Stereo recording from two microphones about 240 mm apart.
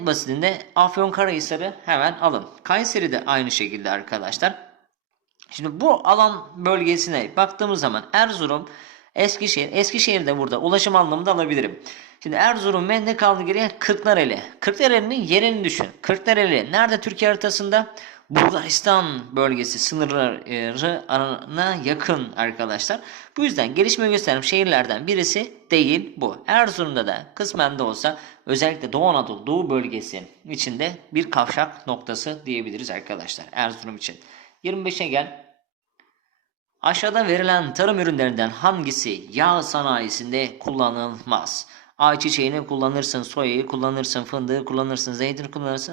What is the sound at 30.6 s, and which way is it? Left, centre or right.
Speech, right.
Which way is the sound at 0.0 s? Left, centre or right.
Right.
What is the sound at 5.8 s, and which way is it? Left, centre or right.
A man's voice, right.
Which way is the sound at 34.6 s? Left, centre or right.
Right.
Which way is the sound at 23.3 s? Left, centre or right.
Right.